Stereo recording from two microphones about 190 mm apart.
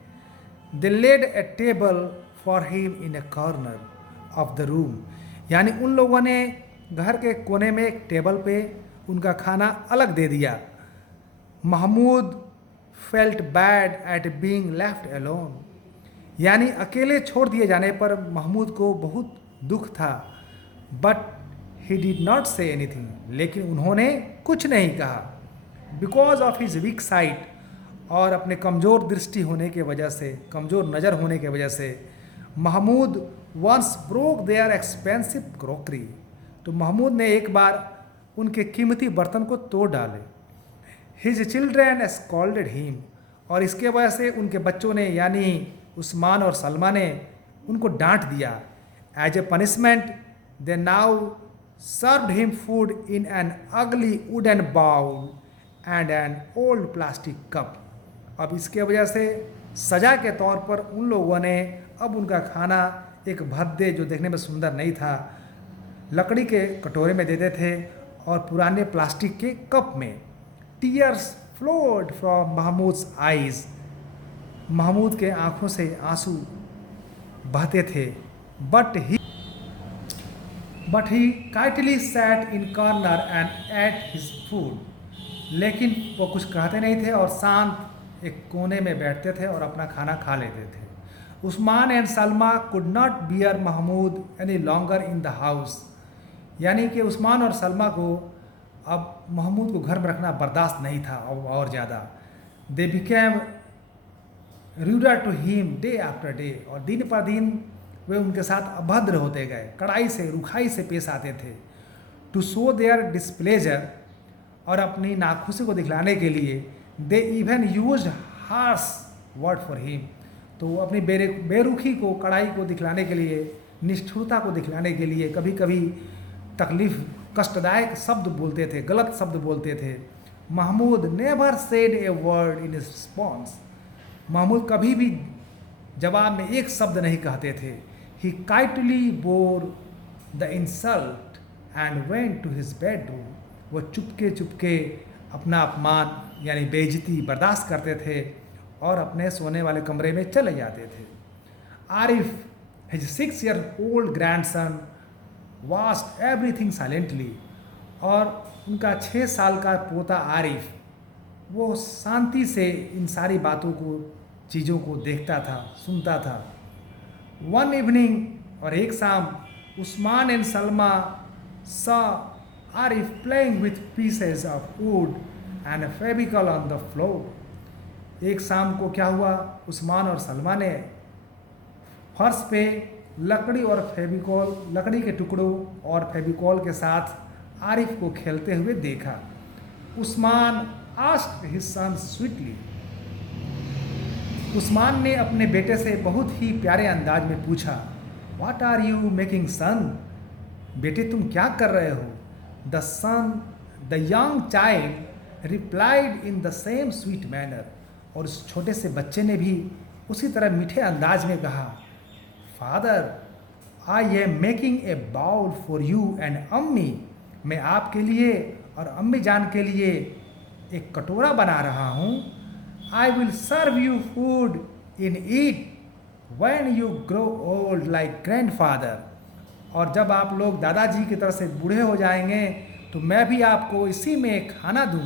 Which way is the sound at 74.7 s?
60° left (ahead or behind).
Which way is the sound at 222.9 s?
60° left (ahead or behind).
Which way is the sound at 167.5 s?
60° left (ahead or behind).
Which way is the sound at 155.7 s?
60° left (ahead or behind).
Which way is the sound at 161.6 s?
60° left (ahead or behind).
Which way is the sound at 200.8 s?
60° left (ahead or behind).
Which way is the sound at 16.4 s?
60° left (ahead or behind).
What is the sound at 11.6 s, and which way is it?
A man's voice, 60° left (ahead or behind).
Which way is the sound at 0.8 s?
60° left (ahead or behind).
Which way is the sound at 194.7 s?
60° left (ahead or behind).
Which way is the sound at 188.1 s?
60° left (ahead or behind).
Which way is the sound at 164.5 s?
60° left (ahead or behind).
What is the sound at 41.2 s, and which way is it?
A man's voice, 60° left (ahead or behind).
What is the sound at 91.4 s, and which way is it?
A woman's voice, 60° left (ahead or behind).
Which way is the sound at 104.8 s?
60° left (ahead or behind).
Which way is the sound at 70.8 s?
60° left (ahead or behind).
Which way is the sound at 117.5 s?
60° left (ahead or behind).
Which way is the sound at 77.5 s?
60° left (ahead or behind).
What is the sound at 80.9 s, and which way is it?
A woman's voice, 60° left (ahead or behind).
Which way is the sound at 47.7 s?
60° left (ahead or behind).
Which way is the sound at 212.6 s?
60° left (ahead or behind).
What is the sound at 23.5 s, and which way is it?
A man's voice, 60° left (ahead or behind).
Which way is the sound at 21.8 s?
60° left (ahead or behind).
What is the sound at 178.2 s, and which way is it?
Speech, 60° left (ahead or behind).